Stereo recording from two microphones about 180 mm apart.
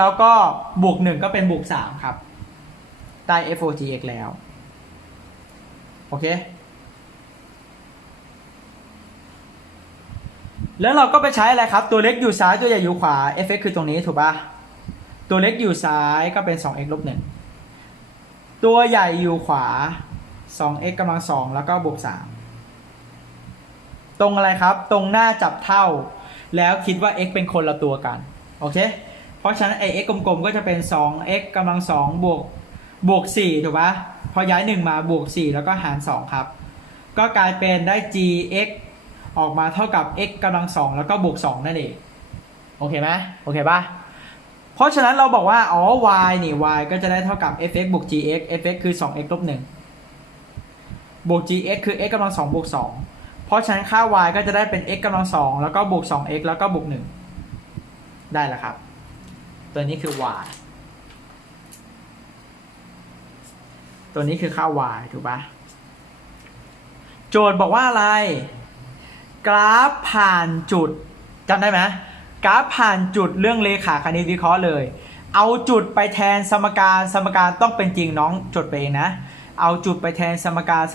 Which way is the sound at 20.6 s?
30° right (ahead or behind).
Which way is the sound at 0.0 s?
15° right (ahead or behind).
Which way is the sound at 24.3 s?
20° right (ahead or behind).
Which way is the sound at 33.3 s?
35° right (ahead or behind).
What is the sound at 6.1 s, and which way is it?
Speech, 25° right (ahead or behind).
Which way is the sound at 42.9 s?
25° right (ahead or behind).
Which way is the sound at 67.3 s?
5° right (ahead or behind).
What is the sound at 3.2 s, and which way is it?
Speech, 20° right (ahead or behind).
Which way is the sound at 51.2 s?
25° right (ahead or behind).